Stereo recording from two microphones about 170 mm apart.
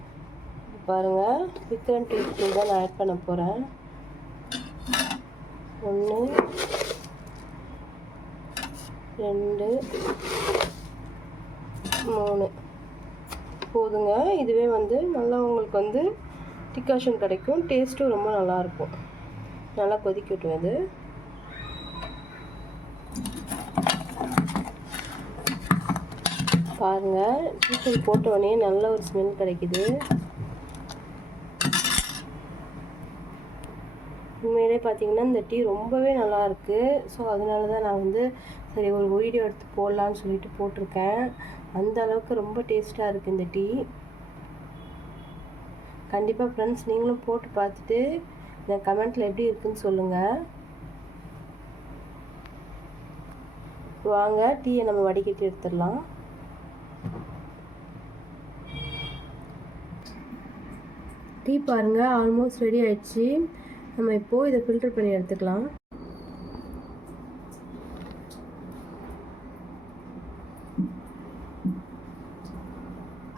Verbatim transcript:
பாருங்கள், விக்ரம் டீஸ்பூன் தான் நான் ஆட் பண்ண போகிறேன். ஒன்று, ரெண்டு, மூணு போதுங்க. இதுவே வந்து நல்லா உங்களுக்கு வந்து டிகாஷன் கிடைக்கும். டேஸ்ட்டும் ரொம்ப நல்லாயிருக்கும். நல்லா கொதிக்கட்டும். அது பாருங்கள், டீத்தூள் போட்டோடனே நல்ல ஒரு ஸ்மெல் கிடைக்குது. உண்மையிலே பார்த்தீங்கன்னா இந்த டீ ரொம்பவே நல்லாயிருக்கு. ஸோ அதனால தான் நான் வந்து சரி ஒரு வீடியோ எடுத்து போடலான்னு சொல்லிட்டு போட்டிருக்கேன். அந்த அளவுக்கு ரொம்ப டேஸ்ட்டாக இருக்குது இந்த டீ. கண்டிப்பாக ஃப்ரெண்ட்ஸ் நீங்களும் போட்டு பார்த்துட்டு இந்த கமெண்ட்டில் எப்படி இருக்குன்னு சொல்லுங்கள். வாங்க டீயை நம்ம வடிகட்டி எடுத்துடலாம். டீ பாருங்கள் ஆல்மோஸ்ட் ரெடி ஆயிடுச்சு. நம்ம இப்போது இதை ஃபில்டர் பண்ணி எடுத்துக்கலாம்.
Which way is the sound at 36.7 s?
15° right (ahead or behind).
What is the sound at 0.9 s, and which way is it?
A woman's voice, centre (ahead or behind).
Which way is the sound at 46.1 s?
15° right (ahead or behind).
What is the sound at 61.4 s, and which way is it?
A woman's voice, 15° right (ahead or behind).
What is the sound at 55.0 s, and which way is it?
A woman's voice, 15° right (ahead or behind).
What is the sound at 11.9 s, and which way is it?
Cutlery, centre (ahead or behind).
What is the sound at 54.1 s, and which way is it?
A woman's voice, 15° right (ahead or behind).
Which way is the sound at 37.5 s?
15° right (ahead or behind).